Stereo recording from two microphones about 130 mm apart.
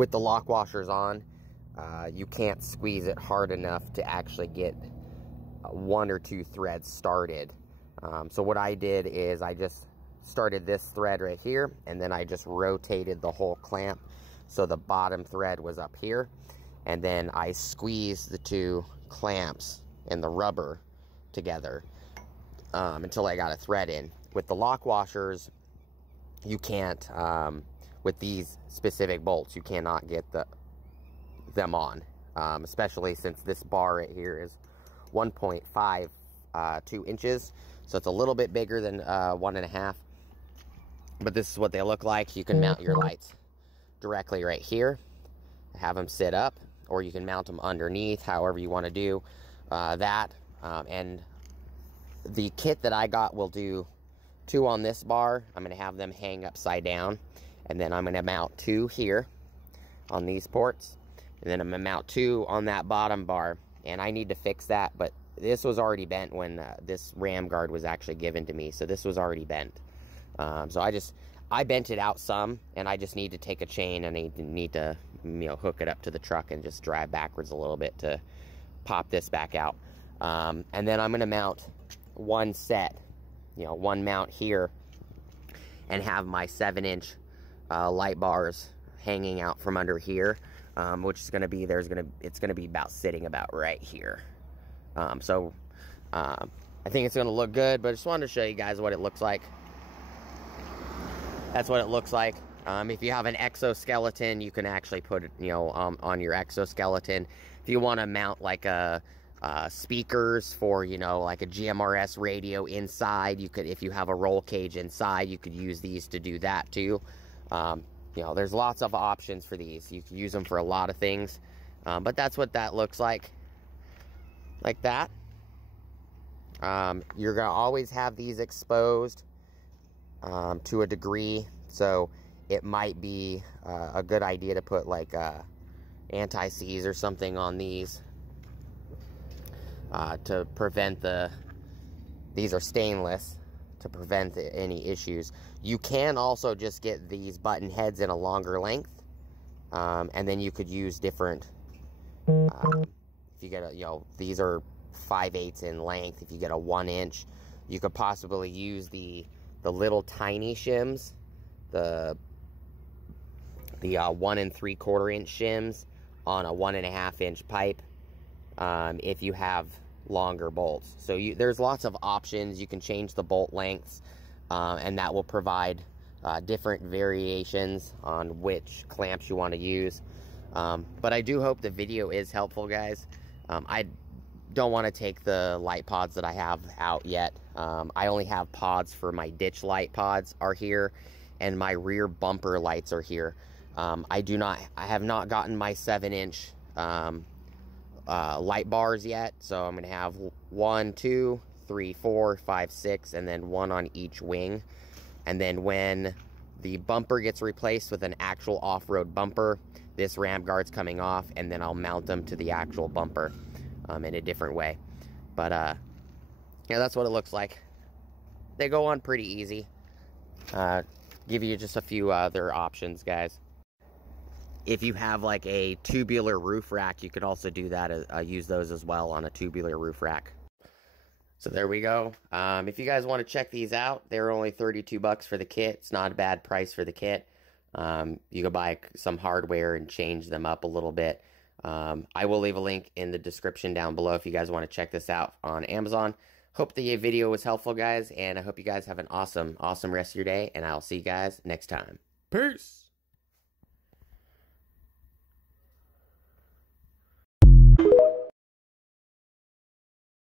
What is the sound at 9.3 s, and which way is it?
Speech, 20° left (ahead or behind).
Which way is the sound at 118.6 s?
20° left (ahead or behind).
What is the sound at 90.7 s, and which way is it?
Speech, 30° right (ahead or behind).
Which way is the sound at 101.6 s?
50° right (ahead or behind).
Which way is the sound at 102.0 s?
10° right (ahead or behind).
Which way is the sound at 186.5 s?
15° left (ahead or behind).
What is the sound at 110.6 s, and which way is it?
Speech, 25° right (ahead or behind).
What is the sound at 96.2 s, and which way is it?
Speech, 20° left (ahead or behind).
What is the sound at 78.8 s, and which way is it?
Speech, 5° left (ahead or behind).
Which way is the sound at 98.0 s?
35° right (ahead or behind).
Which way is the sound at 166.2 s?
10° left (ahead or behind).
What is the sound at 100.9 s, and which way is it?
Boat, 10° right (ahead or behind).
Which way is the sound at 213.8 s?
5° right (ahead or behind).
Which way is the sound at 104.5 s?
10° right (ahead or behind).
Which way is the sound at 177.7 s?
25° left (ahead or behind).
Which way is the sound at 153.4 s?
25° right (ahead or behind).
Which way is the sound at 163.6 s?
15° left (ahead or behind).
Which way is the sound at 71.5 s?
10° left (ahead or behind).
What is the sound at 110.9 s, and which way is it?
Speech, 5° right (ahead or behind).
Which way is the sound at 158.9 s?
20° left (ahead or behind).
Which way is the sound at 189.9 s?
5° right (ahead or behind).